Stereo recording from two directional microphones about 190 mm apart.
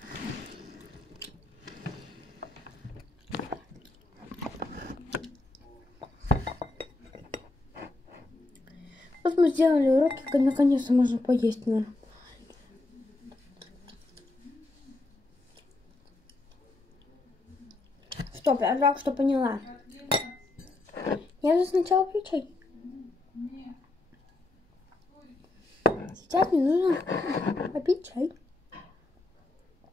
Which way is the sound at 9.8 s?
15° right (ahead or behind).